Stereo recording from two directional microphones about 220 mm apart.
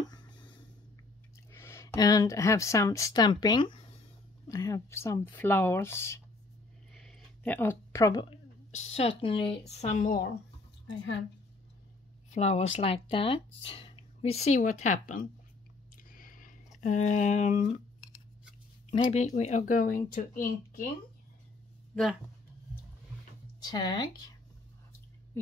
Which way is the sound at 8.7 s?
30° left (ahead or behind).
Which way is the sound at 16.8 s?
35° left (ahead or behind).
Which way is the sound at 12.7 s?
25° left (ahead or behind).